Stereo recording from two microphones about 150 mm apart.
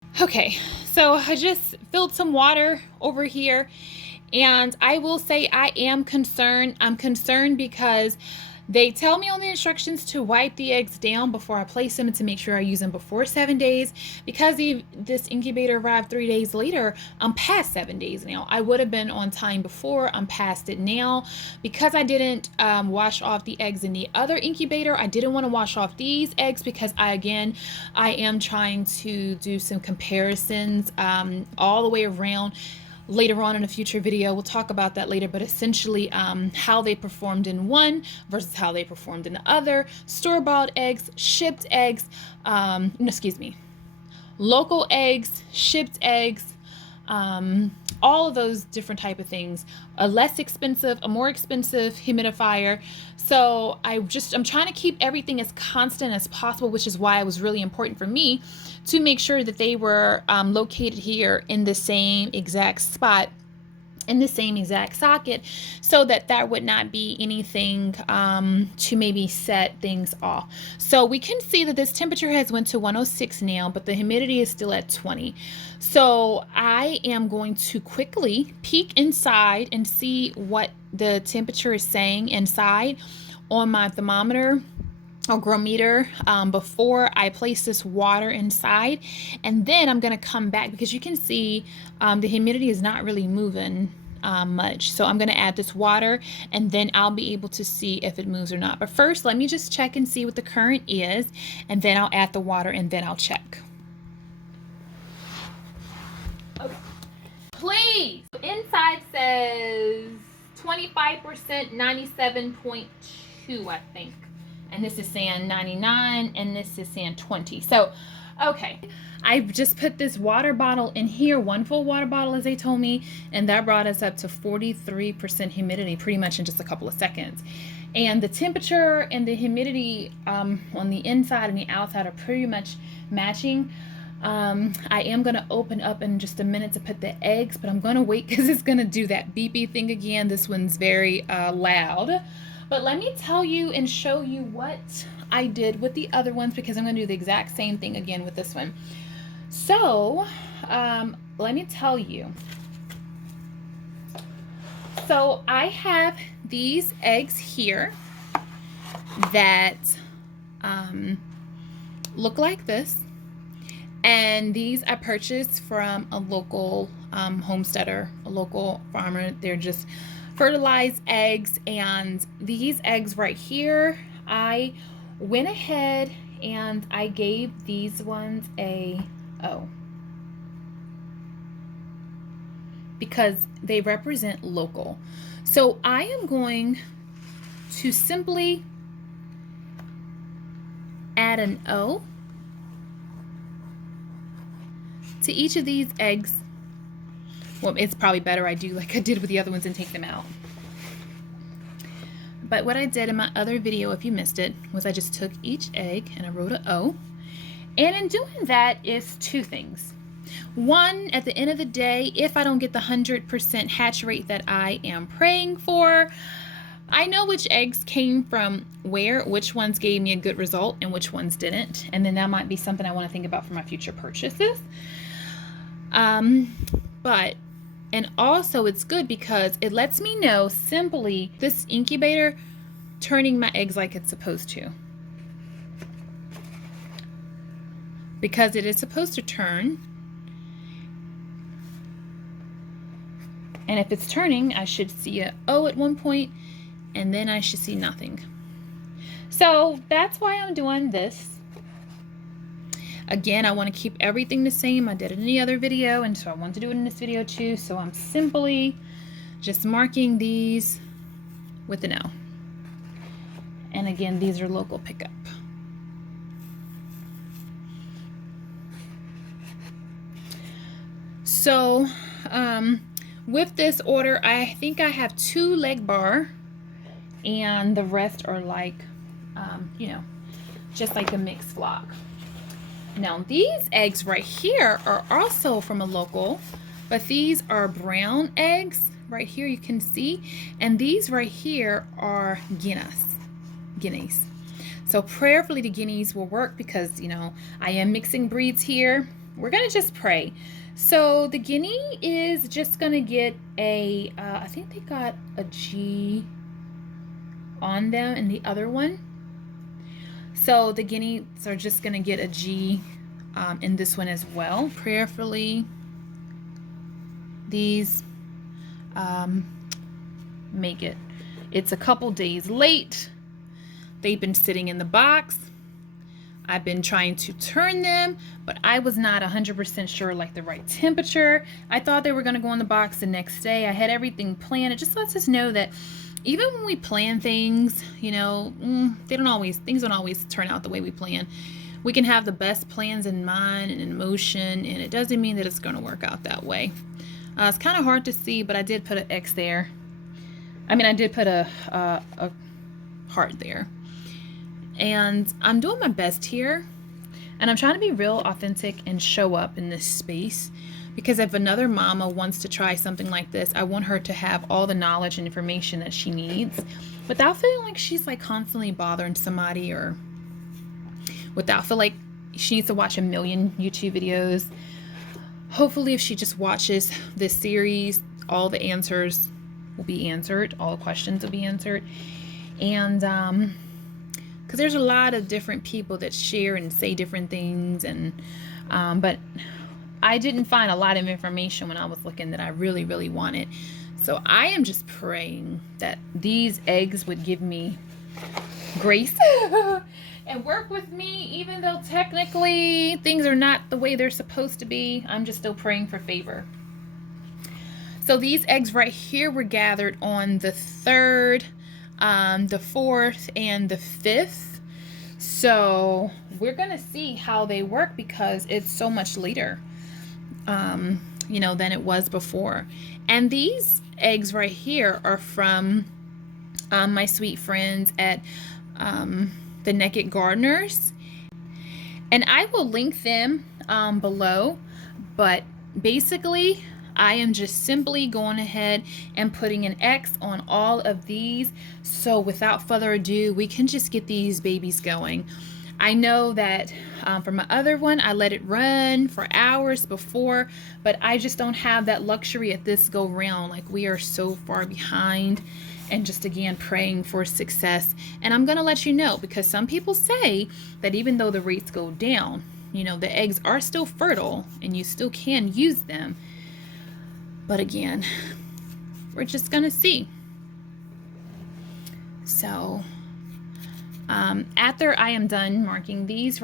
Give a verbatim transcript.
Okay, so I just filled some water over here, and I will say I am concerned. I'm concerned because they tell me on the instructions to wipe the eggs down before I place them and to make sure I use them before seven days. Because the, this incubator arrived three days later, I'm past seven days now. I would have been on time before. I'm past it now. Because I didn't um, wash off the eggs in the other incubator, I didn't want to wash off these eggs because I, again, I am trying to do some comparisons um, all the way around. Later on in a future video, we'll talk about that later, but essentially um, how they performed in one versus how they performed in the other. Store-bought eggs, shipped eggs, um, no, excuse me, local eggs, shipped eggs, um, all of those different type of things. A less expensive, a more expensive humidifier. So I just, I'm trying to keep everything as constant as possible, which is why it was really important for me to make sure that they were um, located here in the same exact spot, in the same exact socket, so that that would not be anything um, to maybe set things off. So we can see that this temperature has went to one oh six now, but the humidity is still at twenty. So I am going to quickly peek inside and see what the temperature is saying inside on my thermometer or growmeter um, before I place this water inside, and then I'm going to come back because you can see um, the humidity is not really moving um, much. So I'm going to add this water and then I'll be able to see if it moves or not. But first, let me just check and see what the current is, and then I'll add the water and then I'll check. Okay. Please, inside says twenty-five percent, ninety-seven point two, I think. And this is saying ninety-nine, and this is saying twenty. So, okay, I've just put this water bottle in here, one full water bottle as they told me, and that brought us up to forty-three percent humidity pretty much in just a couple of seconds. And the temperature and the humidity um, on the inside and the outside are pretty much matching. Um, I am going to open up in just a minute to put the eggs, but I'm going to wait because it's going to do that beepy thing again. This one's very uh, loud. But let me tell you and show you what I did with the other ones, because I'm going to do the exact same thing again with this one. So, um, let me tell you. So I have these eggs here that um, look like this. And these I purchased from a local um, homesteader, a local farmer. They're just fertilized eggs, and these eggs right here, I went ahead and I gave these ones a O because they represent local. So I am going to simply add an O to each of these eggs. Well, it's probably better I do like I did with the other ones and take them out. But what I did in my other video, if you missed it, was I just took each egg and I wrote an O. And in doing that is two things. One, at the end of the day, if I don't get the one hundred percent hatch rate that I am praying for, I know which eggs came from where, which ones gave me a good result and which ones didn't. And then that might be something I want to think about for my future purchases. Um, but, and also it's good because it lets me know simply this incubator turning my eggs like it's supposed to. Because it is supposed to turn. And if it's turning, I should see a O at one point, and then I should see nothing. So that's why I'm doing this. Again, I want to keep everything the same. I did it in the other video, and so I want to do it in this video too. So I'm simply just marking these with an L. And again, these are local pickup. So um, with this order, I think I have two leg bar, and the rest are like, um, you know, just like a mixed flock. Now these eggs right here are also from a local, but these are brown eggs right here, you can see, and these right here are Guineas. Guineas. So prayerfully the Guineas will work, because, you know, I am mixing breeds here. We're gonna just pray. So the Guinea is just gonna get a, uh, I think they got a G on them in the other one. So the Guineas are just gonna get a G um, in this one as well. Prayerfully, these um, make it. It's a couple days late. They've been sitting in the box. I've been trying to turn them, but I was not one hundred percent sure like the right temperature. I thought they were gonna go in the box the next day. I had everything planned. It just lets us know that even when we plan things, you know, they don't always, things don't always turn out the way we plan. We can have the best plans in mind and in motion, and it doesn't mean that it's gonna work out that way. Uh, it's kind of hard to see, but I did put an X there. I mean, I did put a, a, a heart there. And I'm doing my best here, and I'm trying to be real authentic and show up in this space, because if another mama wants to try something like this, I want her to have all the knowledge and information that she needs without feeling like she's like constantly bothering somebody, or without feeling like she needs to watch a million YouTube videos. Hopefully if she just watches this series, all the answers will be answered, all the questions will be answered. And um because there's a lot of different people that share and say different things, and um, but I didn't find a lot of information when I was looking that I really, really wanted. So I am just praying that these eggs would give me grace and work with me, even though technically things are not the way they're supposed to be. I'm just still praying for favor. So these eggs right here were gathered on the third, Um, the fourth and the fifth. So we're gonna see how they work, because it's so much later um, you know, than it was before. And these eggs right here are from um, my sweet friends at um, the Naked Gardeners, and I will link them um, below. But basically I am just simply going ahead and putting an X on all of these. So without further ado, we can just get these babies going. I know that um, for my other one, I let it run for hours before, but I just don't have that luxury at this go round. Like, we are so far behind, and just again praying for success. And I'm gonna let you know, because some people say that even though the rates go down, you know, the eggs are still fertile and you still can use them. But again, we're just gonna see. So um, after I am done marking these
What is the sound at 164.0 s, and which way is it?
A woman's voice, 70° left (ahead or behind).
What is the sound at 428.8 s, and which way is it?
A woman's voice, 60° left (ahead or behind).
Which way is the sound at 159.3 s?
60° left (ahead or behind).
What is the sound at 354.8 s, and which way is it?
Speech, 60° left (ahead or behind).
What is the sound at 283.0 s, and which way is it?
A woman's voice, 80° left.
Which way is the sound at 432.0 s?
50° left (ahead or behind).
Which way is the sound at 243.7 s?
50° left (ahead or behind).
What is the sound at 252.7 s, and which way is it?
A woman's voice, 55° left (ahead or behind).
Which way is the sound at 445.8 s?
75° left (ahead or behind).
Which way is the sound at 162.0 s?
60° left (ahead or behind).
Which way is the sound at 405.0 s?
80° left.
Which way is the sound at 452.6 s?
65° left (ahead or behind).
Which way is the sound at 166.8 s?
60° left (ahead or behind).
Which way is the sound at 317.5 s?
55° left (ahead or behind).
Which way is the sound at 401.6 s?
85° left.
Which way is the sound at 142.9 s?
65° left (ahead or behind).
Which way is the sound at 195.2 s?
65° left (ahead or behind).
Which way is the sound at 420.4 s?
65° left (ahead or behind).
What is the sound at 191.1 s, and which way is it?
Speech, 70° left (ahead or behind).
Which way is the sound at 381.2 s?
70° left (ahead or behind).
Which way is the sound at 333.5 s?
90° left.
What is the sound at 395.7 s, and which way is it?
A woman's voice, 75° left (ahead or behind).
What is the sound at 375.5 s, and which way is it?
Speech, 65° left (ahead or behind).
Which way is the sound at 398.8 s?
70° left (ahead or behind).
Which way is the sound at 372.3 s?
65° left (ahead or behind).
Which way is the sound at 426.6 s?
75° left (ahead or behind).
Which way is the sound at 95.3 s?
45° left (ahead or behind).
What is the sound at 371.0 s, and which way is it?
Music, 60° left (ahead or behind).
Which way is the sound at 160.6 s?
70° left (ahead or behind).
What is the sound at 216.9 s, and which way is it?
Speech, 50° left (ahead or behind).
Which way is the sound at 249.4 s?
55° left (ahead or behind).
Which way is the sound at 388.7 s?
75° left (ahead or behind).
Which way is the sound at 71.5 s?
45° left (ahead or behind).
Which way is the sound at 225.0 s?
65° left (ahead or behind).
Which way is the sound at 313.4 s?
65° left (ahead or behind).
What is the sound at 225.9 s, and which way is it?
Speech, 50° left (ahead or behind).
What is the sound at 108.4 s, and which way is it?
Speech, 10° left (ahead or behind).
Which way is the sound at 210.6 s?
60° left (ahead or behind).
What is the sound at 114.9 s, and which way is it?
A woman's voice, 45° left (ahead or behind).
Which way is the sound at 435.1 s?
75° left (ahead or behind).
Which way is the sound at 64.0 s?
45° left (ahead or behind).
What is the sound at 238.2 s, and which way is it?
Speech, 60° left (ahead or behind).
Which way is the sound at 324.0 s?
55° left (ahead or behind).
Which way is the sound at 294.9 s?
60° left (ahead or behind).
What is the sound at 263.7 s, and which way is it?
A woman's voice, 55° left (ahead or behind).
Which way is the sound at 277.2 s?
50° left (ahead or behind).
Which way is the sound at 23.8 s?
40° left (ahead or behind).